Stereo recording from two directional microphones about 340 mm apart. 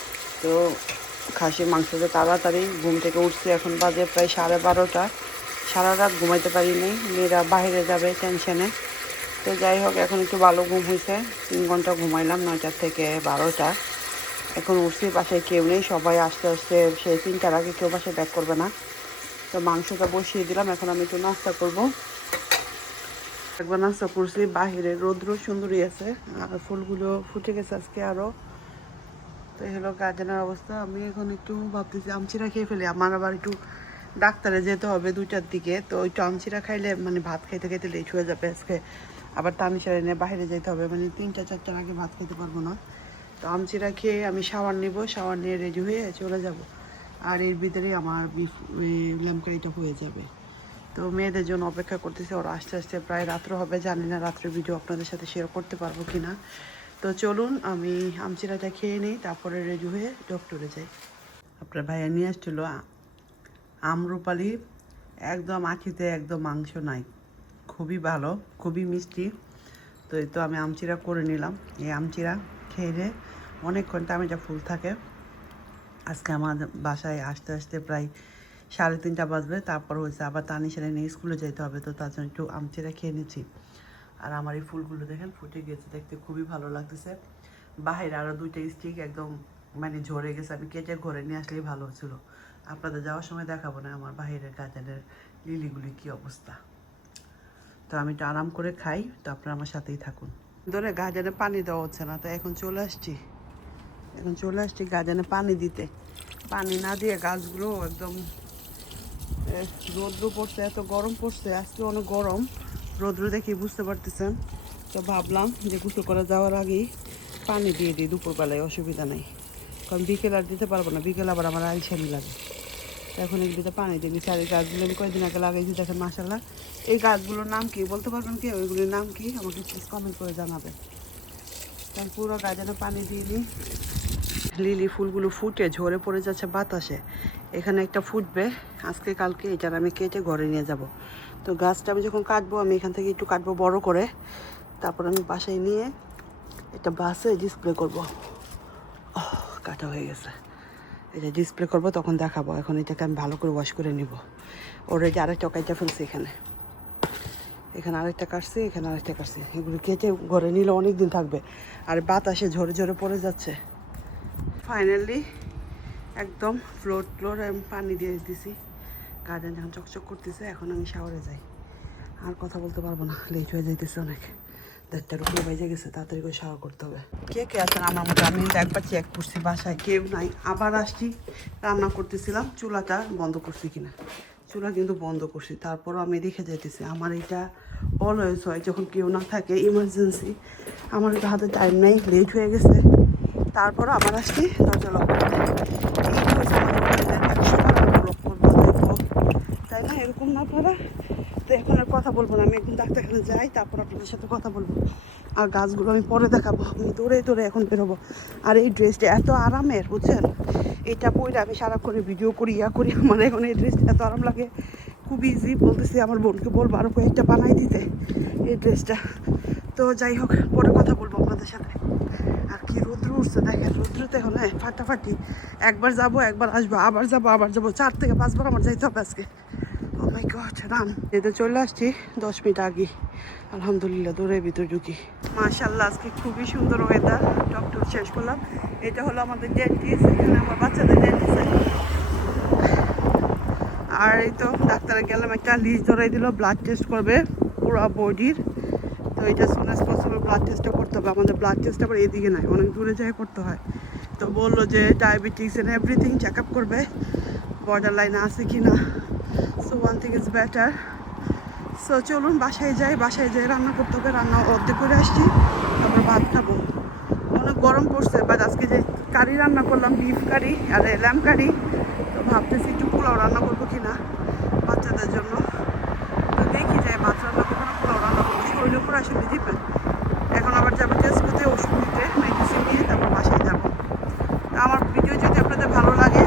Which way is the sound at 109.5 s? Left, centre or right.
Centre.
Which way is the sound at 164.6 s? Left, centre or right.
Centre.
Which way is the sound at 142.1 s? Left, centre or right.
Centre.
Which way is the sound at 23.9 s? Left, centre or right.
Centre.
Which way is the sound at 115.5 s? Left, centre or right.
Centre.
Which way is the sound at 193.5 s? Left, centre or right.
Centre.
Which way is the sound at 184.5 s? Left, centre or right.
Centre.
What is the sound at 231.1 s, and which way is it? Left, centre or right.
Speech, centre.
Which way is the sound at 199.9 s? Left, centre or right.
Centre.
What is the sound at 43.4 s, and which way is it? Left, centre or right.
Speech, centre.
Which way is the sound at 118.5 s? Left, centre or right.
Centre.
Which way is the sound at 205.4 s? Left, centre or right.
Centre.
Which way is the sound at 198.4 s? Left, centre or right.
Centre.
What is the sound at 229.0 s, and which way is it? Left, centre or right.
Speech, centre.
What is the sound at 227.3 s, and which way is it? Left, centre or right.
Speech, centre.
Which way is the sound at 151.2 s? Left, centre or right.
Centre.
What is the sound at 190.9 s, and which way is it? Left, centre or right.
Speech, centre.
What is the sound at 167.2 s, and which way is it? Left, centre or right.
Speech, centre.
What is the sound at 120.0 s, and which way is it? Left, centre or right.
Speech, centre.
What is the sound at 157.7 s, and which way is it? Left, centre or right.
Speech, centre.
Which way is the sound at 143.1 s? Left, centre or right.
Centre.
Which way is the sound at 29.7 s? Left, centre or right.
Centre.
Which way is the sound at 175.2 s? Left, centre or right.
Centre.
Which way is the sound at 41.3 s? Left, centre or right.
Centre.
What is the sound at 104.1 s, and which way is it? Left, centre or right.
Speech, centre.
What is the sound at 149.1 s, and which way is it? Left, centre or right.
Speech, centre.